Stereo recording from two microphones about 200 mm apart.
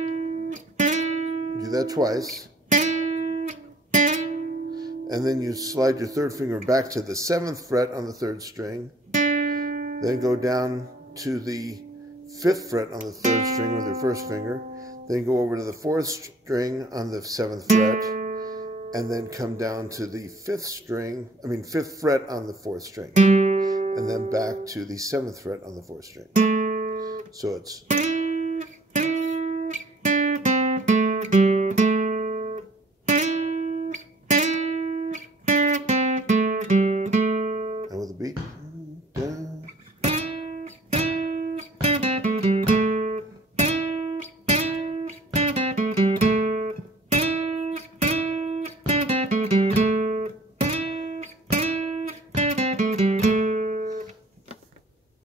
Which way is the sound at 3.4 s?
40° right (ahead or behind).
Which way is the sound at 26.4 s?
40° right (ahead or behind).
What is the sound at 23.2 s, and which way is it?
Guitar, 35° right (ahead or behind).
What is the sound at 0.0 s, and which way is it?
Music, 35° right (ahead or behind).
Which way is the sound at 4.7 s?
20° right (ahead or behind).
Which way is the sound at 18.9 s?
15° right (ahead or behind).